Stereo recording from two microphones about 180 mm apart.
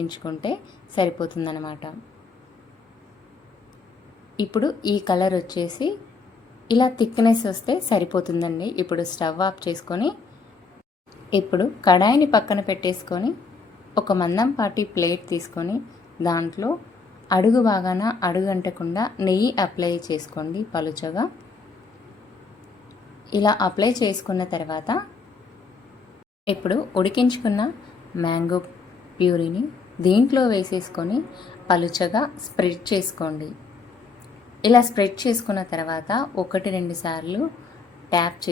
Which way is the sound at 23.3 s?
25° left (ahead or behind).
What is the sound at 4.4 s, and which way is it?
A woman's voice, 25° left (ahead or behind).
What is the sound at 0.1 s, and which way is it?
A woman's voice, 25° left (ahead or behind).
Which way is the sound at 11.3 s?
25° left (ahead or behind).